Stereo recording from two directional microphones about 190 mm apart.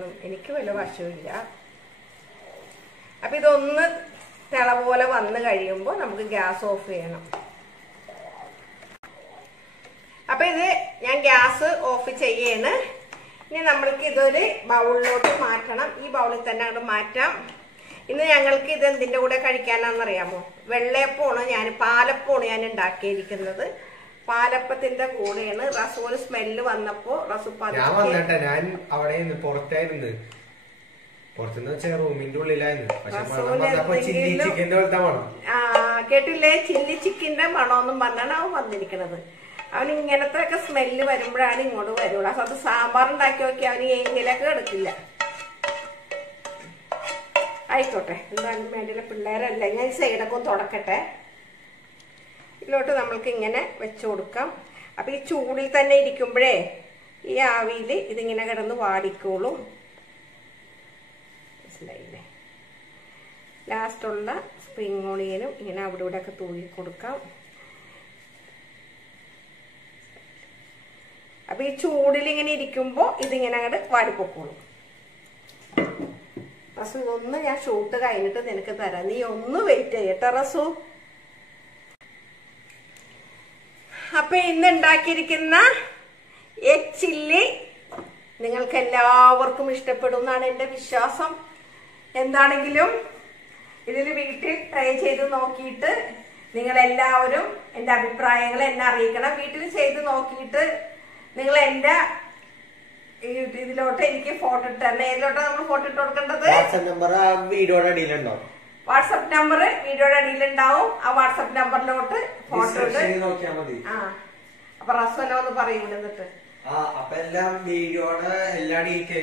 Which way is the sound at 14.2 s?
20° left (ahead or behind).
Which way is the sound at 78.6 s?
Centre (ahead or behind).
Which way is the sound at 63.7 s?
5° left (ahead or behind).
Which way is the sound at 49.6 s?
15° left (ahead or behind).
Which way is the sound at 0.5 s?
5° right (ahead or behind).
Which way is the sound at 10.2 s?
Centre (ahead or behind).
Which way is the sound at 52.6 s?
5° left (ahead or behind).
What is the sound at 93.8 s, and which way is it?
A woman's voice, centre (ahead or behind).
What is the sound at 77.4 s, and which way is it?
A woman's voice, 15° left (ahead or behind).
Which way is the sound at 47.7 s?
10° right (ahead or behind).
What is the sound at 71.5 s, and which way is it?
A woman's voice, 5° left (ahead or behind).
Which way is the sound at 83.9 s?
Centre (ahead or behind).